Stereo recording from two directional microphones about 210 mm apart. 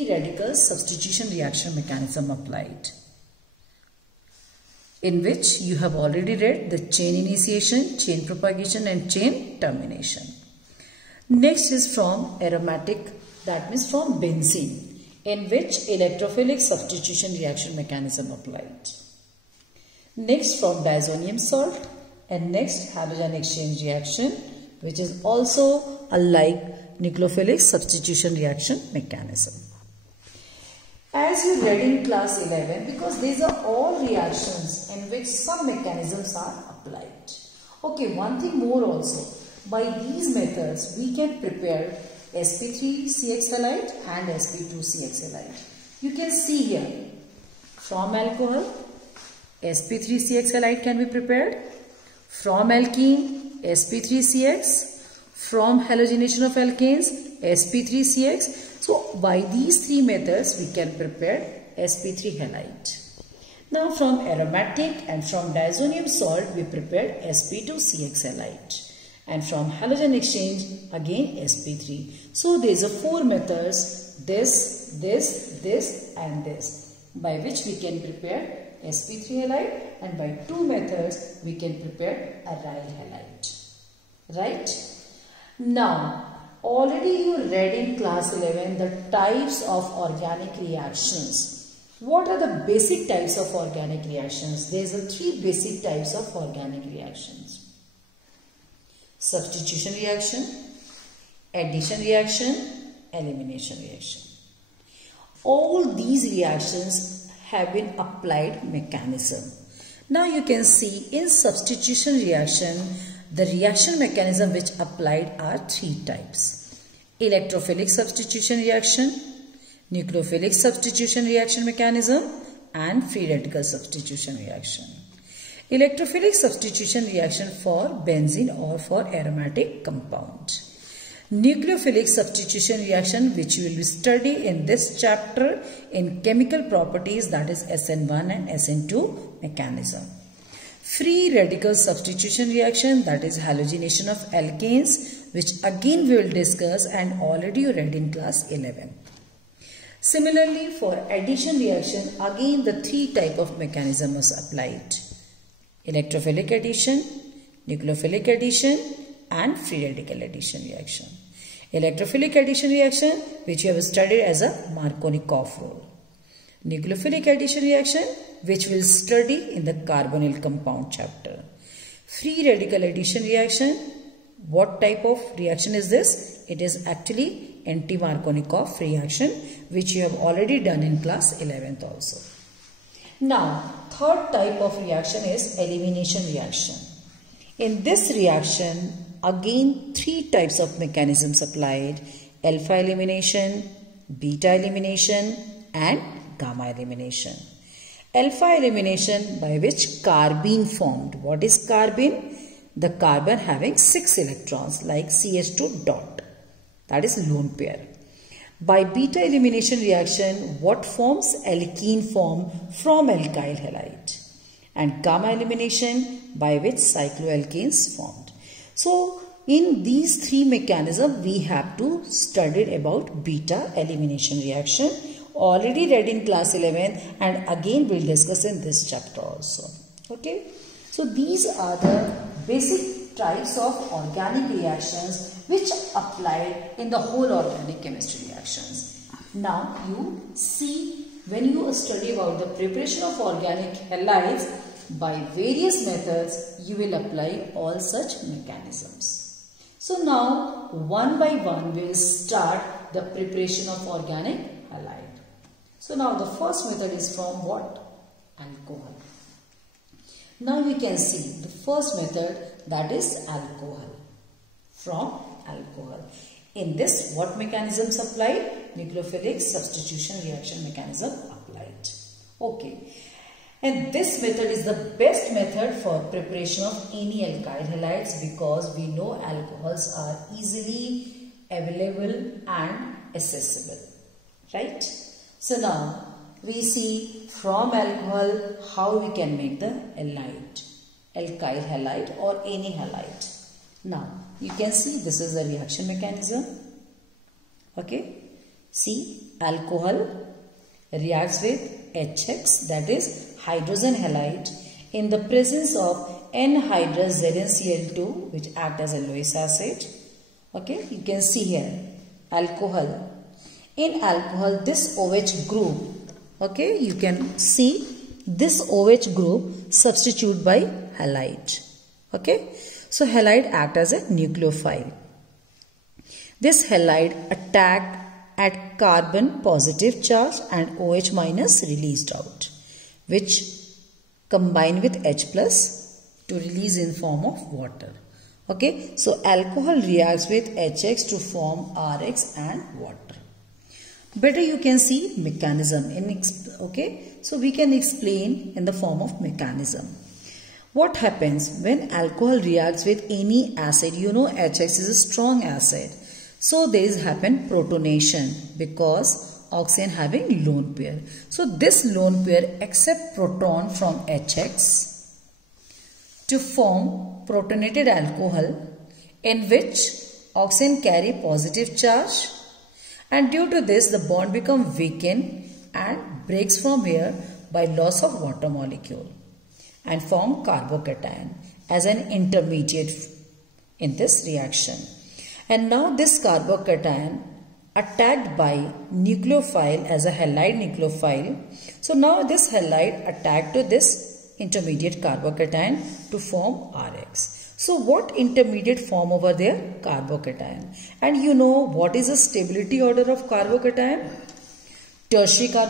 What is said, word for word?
radical substitution reaction mechanism applied, in which you have already read the chain initiation, chain propagation and chain termination. Next is from aromatic, that means from benzene, in which electrophilic substitution reaction mechanism applied. Next from diazonium salt, and next halogen exchange reaction, which is also alike nucleophilic substitution reaction mechanism. As you read in class eleven, because these are all reactions in which some mechanisms are applied. Okay, one thing more also. By these methods, we can prepare S P three C X halide and S P two C X halide. You can see here, from alcohol, S P three C X halide can be prepared. From alkene, S P three C X. From halogenation of alkanes, S P three C X. So, by these three methods, we can prepare S P three halide. Now, from aromatic and from diazonium salt, we prepared S P two C X halide. And from halogen exchange, again S P three. So, there is a four methods, this, this, this and this, by which we can prepare S P three halide, and by two methods, we can prepare aryl halide. Right? Now, already you read in class eleven the types of organic reactions. What are the basic types of organic reactions? There are three basic types of organic reactions. Substitution reaction, addition reaction, elimination reaction. All these reactions have been applied mechanism. Now you can see in substitution reaction, the reaction mechanism which applied are three types. Electrophilic substitution reaction, nucleophilic substitution reaction mechanism and free radical substitution reaction. Electrophilic substitution reaction for benzene or for aromatic compound. Nucleophilic substitution reaction, which we will study in this chapter in chemical properties, that is S N one and S N two mechanism. Free radical substitution reaction, that is halogenation of alkanes, which again we will discuss and already you read in class eleven. Similarly, for addition reaction, again the three type of mechanism was applied. Electrophilic addition, nucleophilic addition and free radical addition reaction. Electrophilic addition reaction, which you have studied as a Markovnikov rule. Nucleophilic addition reaction, which we will study in the carbonyl compound chapter. Free radical addition reaction, what type of reaction is this? It is actually anti-Markovnikov reaction, which you have already done in class eleventh also. Now, third type of reaction is elimination reaction. In this reaction, again three types of mechanisms applied: alpha elimination, beta elimination and gamma elimination. Alpha elimination, by which carbene formed. What is carbene? The carbon having six electrons like C H two dot. that is lone pair. By beta elimination reaction, what forms? Alkene form from alkyl halide. And gamma elimination, by which cycloalkanes formed. So in these three mechanisms, we have to study about beta elimination reaction. Already read in class eleven, and again we'll discuss in this chapter also. Okay. So these are the basic types of organic reactions which apply in the whole organic chemistry reactions. Now you see, when you study about the preparation of organic halides by various methods, you will apply all such mechanisms. So now one by one we will start the preparation of organic halide. So now the first method is from what? Alcohol. Now we can see the first method, that is alcohol. From alcohol. In this, what mechanisms applied? Nucleophilic substitution reaction mechanism applied. Okay. And this method is the best method for preparation of any alkyl halides, because we know alcohols are easily available and accessible. Right? So now we see from alcohol how we can make the halide, alkyl halide or any halide. Now you can see this is the reaction mechanism. Okay. See, alcohol reacts with H X, that is hydrogen halide, in the presence of N-hydrous Z n C l two, which act as a Lewis acid. Okay. You can see here alcohol. In alcohol, this OH group, okay, you can see this OH group substitute by halide. Okay. So halide act as a nucleophile. This halide attack at carbon positive charge and OH minus released out, which combine with H plus to release in form of water. Okay. So alcohol reacts with H X to form R X and water. Better you can see mechanism in, okay. So we can explain in the form of mechanism. What happens when alcohol reacts with any acid? You know H X is a strong acid. So there is happen protonation because oxygen having lone pair. So this lone pair accept proton from H X to form protonated alcohol, in which oxygen carry positive charge. And due to this, the bond becomes weakened and breaks from here by loss of water molecule and form carbocation as an intermediate in this reaction. And now this carbocation attacked by nucleophile as a halide nucleophile. So now this halide attacked to this intermediate carbocation to form R X. So what intermediate form over there? Carbocation. And you know what is the stability order of carbocation? Tertiary carbocation.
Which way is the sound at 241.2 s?
30° right (ahead or behind).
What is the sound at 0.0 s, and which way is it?
A woman's voice, 30° right (ahead or behind).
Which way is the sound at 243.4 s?
25° right (ahead or behind).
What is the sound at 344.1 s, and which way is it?
A woman's voice, 40° right (ahead or behind).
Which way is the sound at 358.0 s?
45° right (ahead or behind).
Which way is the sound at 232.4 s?
10° right (ahead or behind).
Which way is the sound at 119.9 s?
55° right (ahead or behind).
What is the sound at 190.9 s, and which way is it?
A woman's voice, 45° right (ahead or behind).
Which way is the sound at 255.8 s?
20° right (ahead or behind).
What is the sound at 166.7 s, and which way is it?
A woman's voice, 55° right (ahead or behind).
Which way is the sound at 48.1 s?
35° right (ahead or behind).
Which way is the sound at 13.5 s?
30° right (ahead or behind).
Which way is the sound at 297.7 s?
35° right (ahead or behind).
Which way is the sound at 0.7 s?
45° right (ahead or behind).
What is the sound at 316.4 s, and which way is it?
A woman's voice, 45° right (ahead or behind).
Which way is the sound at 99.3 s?
30° right (ahead or behind).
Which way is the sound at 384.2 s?
45° right (ahead or behind).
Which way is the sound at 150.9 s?
35° right (ahead or behind).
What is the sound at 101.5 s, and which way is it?
A woman's voice, 40° right (ahead or behind).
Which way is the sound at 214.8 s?
35° right (ahead or behind).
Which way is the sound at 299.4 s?
30° right (ahead or behind).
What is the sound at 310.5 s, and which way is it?
A woman's voice, 30° right (ahead or behind).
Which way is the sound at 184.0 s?
25° right (ahead or behind).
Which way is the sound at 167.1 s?
55° right (ahead or behind).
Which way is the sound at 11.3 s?
55° right (ahead or behind).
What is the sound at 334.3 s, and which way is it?
A woman's voice, 40° right (ahead or behind).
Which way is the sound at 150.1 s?
50° right (ahead or behind).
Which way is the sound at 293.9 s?
25° right (ahead or behind).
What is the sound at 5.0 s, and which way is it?
A woman's voice, 55° right (ahead or behind).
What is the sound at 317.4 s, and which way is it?
A woman's voice, 40° right (ahead or behind).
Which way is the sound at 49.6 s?
50° right (ahead or behind).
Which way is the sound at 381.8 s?
45° right (ahead or behind).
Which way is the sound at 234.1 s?
15° right (ahead or behind).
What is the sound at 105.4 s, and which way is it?
A woman's voice, 35° right (ahead or behind).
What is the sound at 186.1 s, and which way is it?
A woman's voice, 30° right (ahead or behind).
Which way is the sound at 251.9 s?
25° right (ahead or behind).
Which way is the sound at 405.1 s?
45° right (ahead or behind).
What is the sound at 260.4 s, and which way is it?
A woman's voice, 20° right (ahead or behind).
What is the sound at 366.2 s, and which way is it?
A woman's voice, 50° right (ahead or behind).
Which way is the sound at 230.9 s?
30° right (ahead or behind).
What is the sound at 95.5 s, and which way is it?
A woman's voice, 25° right (ahead or behind).